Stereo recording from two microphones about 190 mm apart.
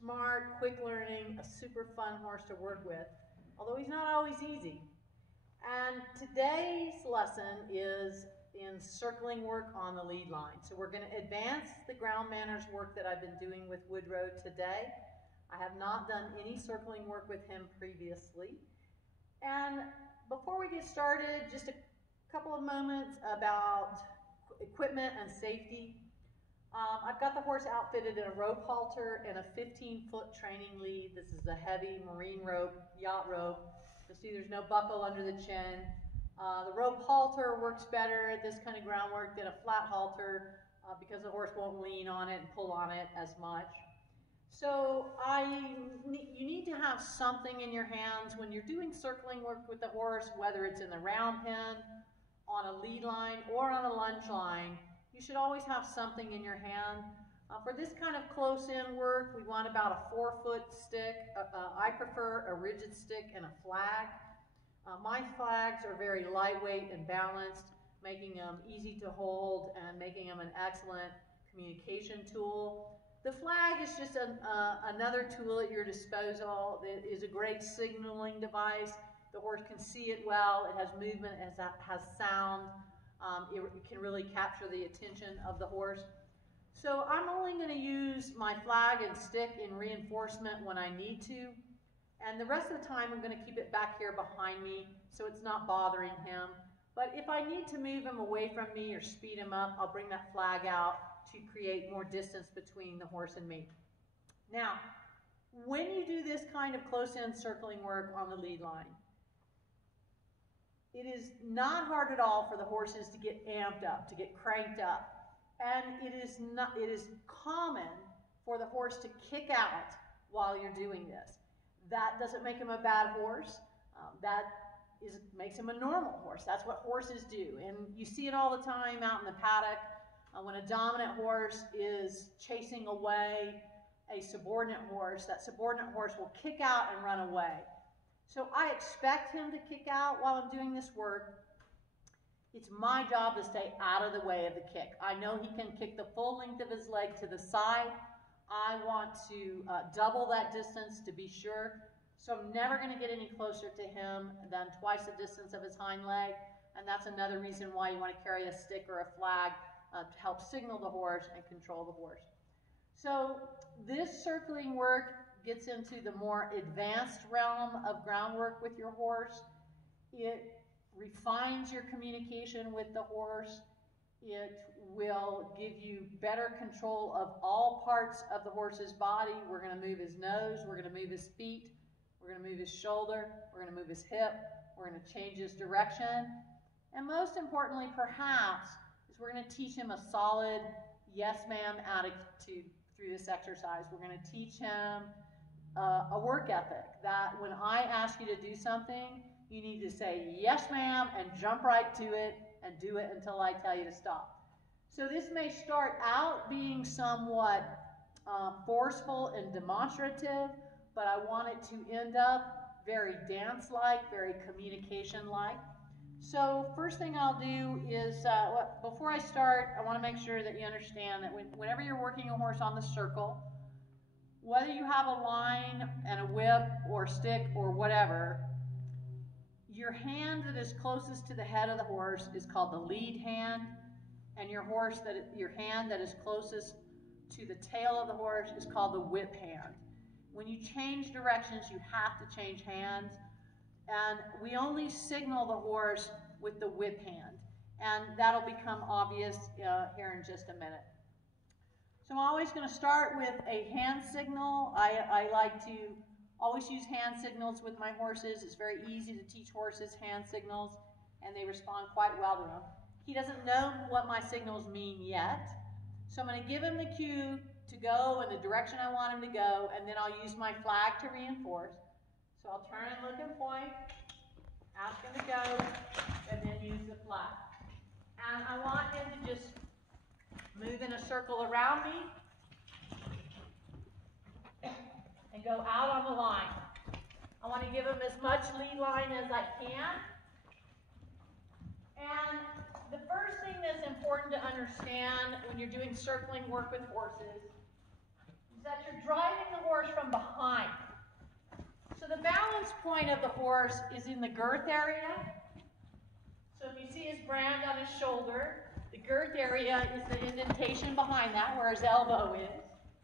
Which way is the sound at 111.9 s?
15° left (ahead or behind).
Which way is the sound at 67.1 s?
15° left (ahead or behind).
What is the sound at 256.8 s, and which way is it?
A woman's voice, 20° left (ahead or behind).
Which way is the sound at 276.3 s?
5° right (ahead or behind).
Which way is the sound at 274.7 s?
Centre (ahead or behind).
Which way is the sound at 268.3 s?
20° left (ahead or behind).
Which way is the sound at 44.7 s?
20° left (ahead or behind).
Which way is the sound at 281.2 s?
20° left (ahead or behind).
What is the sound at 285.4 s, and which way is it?
A man's voice, 5° right (ahead or behind).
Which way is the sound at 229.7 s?
10° left (ahead or behind).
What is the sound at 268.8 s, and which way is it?
A woman's voice, 20° left (ahead or behind).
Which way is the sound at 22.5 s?
15° left (ahead or behind).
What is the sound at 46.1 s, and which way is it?
A woman's voice, 20° left (ahead or behind).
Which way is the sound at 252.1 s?
15° left (ahead or behind).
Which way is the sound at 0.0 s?
15° left (ahead or behind).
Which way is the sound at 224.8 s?
15° left (ahead or behind).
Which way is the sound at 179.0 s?
20° left (ahead or behind).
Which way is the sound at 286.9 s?
10° left (ahead or behind).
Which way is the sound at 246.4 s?
10° left (ahead or behind).